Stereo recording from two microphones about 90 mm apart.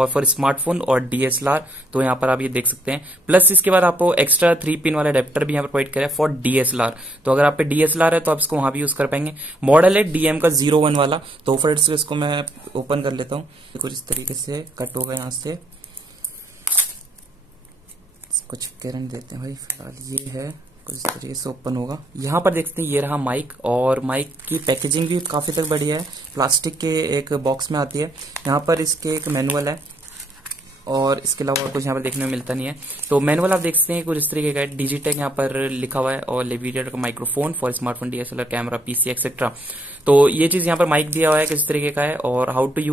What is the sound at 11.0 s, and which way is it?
Speech, 75° right (ahead or behind).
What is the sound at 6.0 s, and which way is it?
Speech, centre (ahead or behind).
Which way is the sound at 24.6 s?
50° right (ahead or behind).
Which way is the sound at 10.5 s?
50° right (ahead or behind).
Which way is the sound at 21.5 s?
45° right (ahead or behind).